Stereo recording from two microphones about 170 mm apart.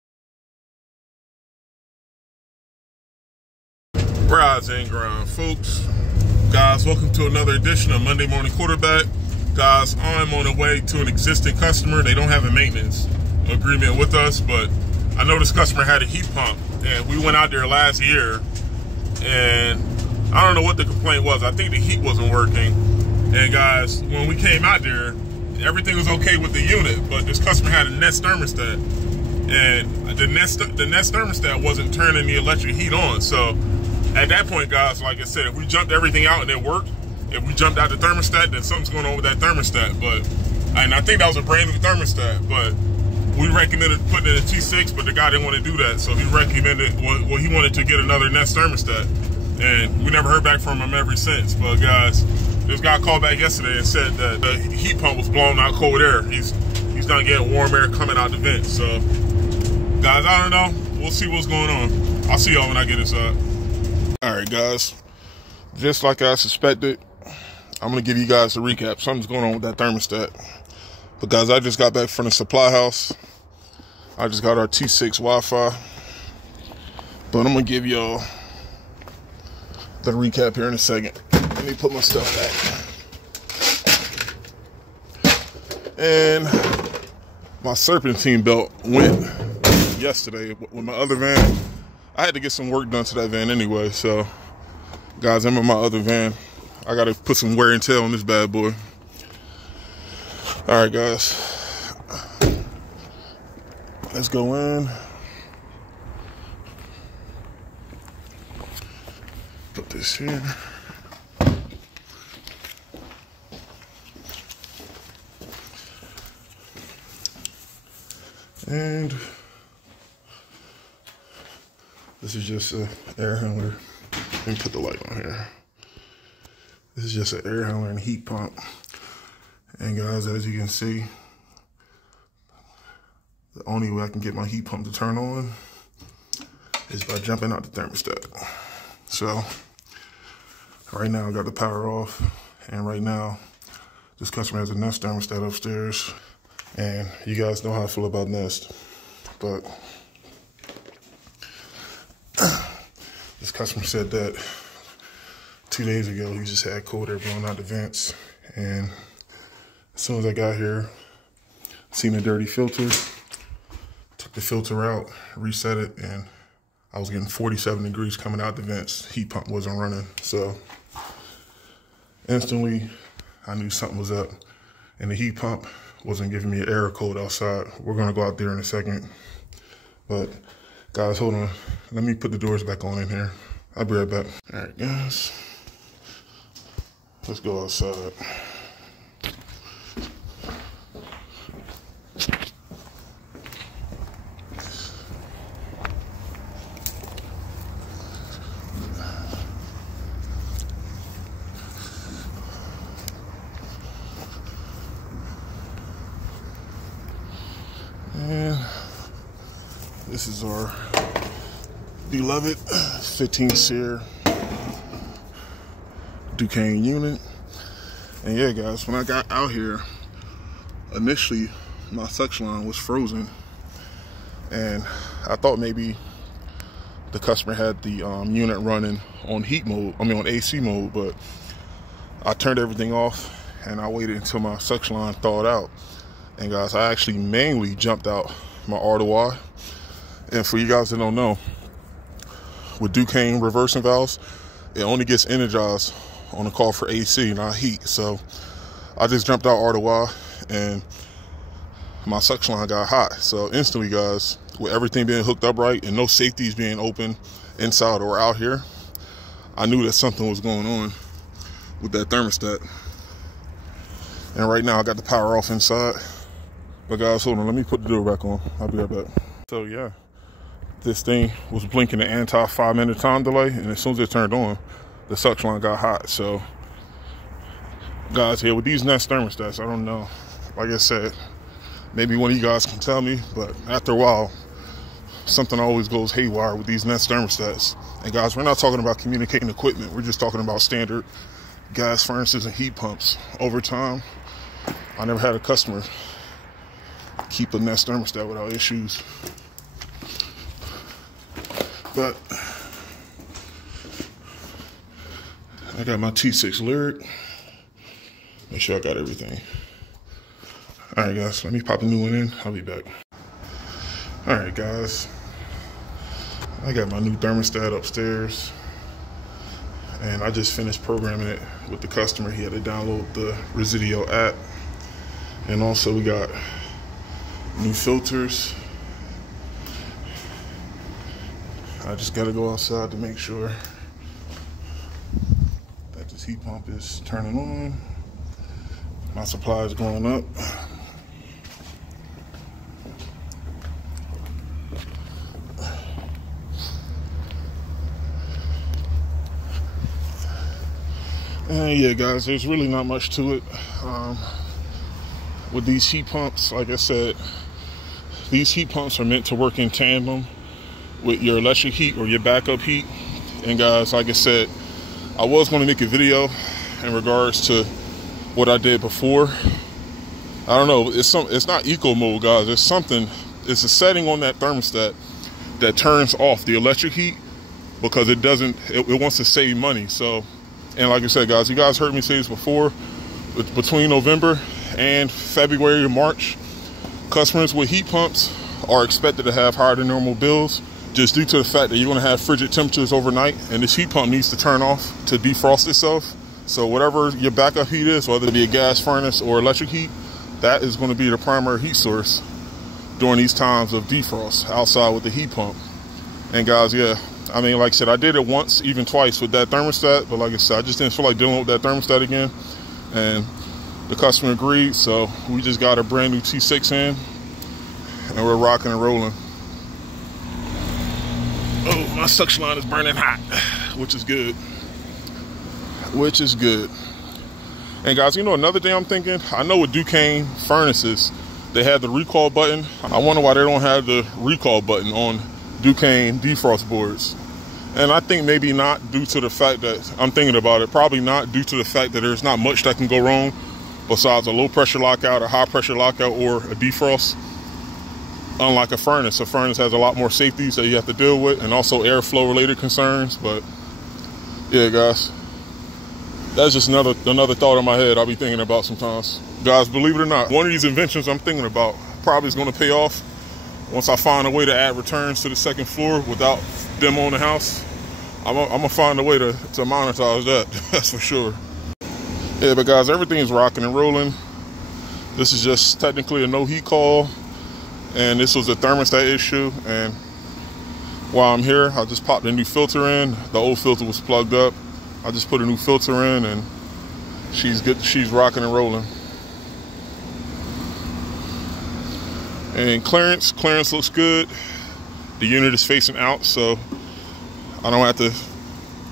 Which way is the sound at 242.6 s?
15° left (ahead or behind).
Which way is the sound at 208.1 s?
40° left (ahead or behind).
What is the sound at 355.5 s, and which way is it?
Speech, 30° left (ahead or behind).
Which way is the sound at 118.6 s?
25° left (ahead or behind).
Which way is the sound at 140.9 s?
10° left (ahead or behind).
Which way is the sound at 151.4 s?
Centre (ahead or behind).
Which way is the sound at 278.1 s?
25° left (ahead or behind).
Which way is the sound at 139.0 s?
Centre (ahead or behind).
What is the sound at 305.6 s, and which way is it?
Speech, 40° left (ahead or behind).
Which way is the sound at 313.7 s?
10° left (ahead or behind).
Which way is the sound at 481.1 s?
35° left (ahead or behind).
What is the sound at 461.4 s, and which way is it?
A man's voice, 20° left (ahead or behind).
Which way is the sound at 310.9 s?
10° left (ahead or behind).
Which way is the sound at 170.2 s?
15° left (ahead or behind).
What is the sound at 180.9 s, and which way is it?
Speech, 5° right (ahead or behind).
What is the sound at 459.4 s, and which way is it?
Speech, 15° left (ahead or behind).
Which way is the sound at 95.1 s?
5° right (ahead or behind).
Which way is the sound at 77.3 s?
5° right (ahead or behind).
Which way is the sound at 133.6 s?
10° left (ahead or behind).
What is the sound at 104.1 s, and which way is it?
Speech, 15° right (ahead or behind).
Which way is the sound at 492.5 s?
25° left (ahead or behind).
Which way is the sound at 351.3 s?
35° left (ahead or behind).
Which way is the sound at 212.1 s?
10° left (ahead or behind).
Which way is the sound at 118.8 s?
15° left (ahead or behind).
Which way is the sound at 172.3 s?
10° right (ahead or behind).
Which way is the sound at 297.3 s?
35° left (ahead or behind).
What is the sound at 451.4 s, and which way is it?
A man's voice, 30° left (ahead or behind).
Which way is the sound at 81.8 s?
25° right (ahead or behind).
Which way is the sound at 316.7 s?
5° left (ahead or behind).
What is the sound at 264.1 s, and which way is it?
Speech, 25° left (ahead or behind).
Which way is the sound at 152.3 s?
25° right (ahead or behind).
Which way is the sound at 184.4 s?
10° left (ahead or behind).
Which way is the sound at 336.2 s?
Centre (ahead or behind).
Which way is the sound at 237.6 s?
15° left (ahead or behind).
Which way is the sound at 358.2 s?
40° left (ahead or behind).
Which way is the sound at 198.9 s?
15° left (ahead or behind).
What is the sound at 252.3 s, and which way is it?
Speech, 15° left (ahead or behind).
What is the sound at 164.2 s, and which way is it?
Speech, centre (ahead or behind).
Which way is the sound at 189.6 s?
10° left (ahead or behind).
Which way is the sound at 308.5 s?
40° left (ahead or behind).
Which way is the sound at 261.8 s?
15° left (ahead or behind).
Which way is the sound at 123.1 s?
40° right (ahead or behind).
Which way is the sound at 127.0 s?
Centre (ahead or behind).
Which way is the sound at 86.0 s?
15° right (ahead or behind).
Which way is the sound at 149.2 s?
Centre (ahead or behind).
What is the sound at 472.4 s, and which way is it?
A man's voice, 20° left (ahead or behind).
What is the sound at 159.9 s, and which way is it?
Speech, centre (ahead or behind).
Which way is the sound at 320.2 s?
15° left (ahead or behind).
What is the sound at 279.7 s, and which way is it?
Speech, 15° left (ahead or behind).